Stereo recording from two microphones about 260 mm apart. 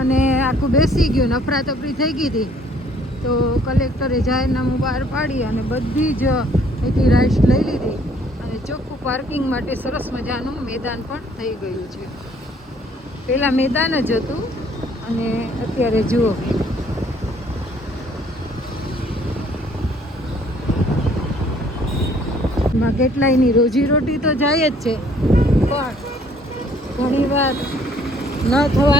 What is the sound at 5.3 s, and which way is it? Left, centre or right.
Speech, left.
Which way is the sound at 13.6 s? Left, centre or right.
Centre.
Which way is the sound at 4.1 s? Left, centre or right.
Centre.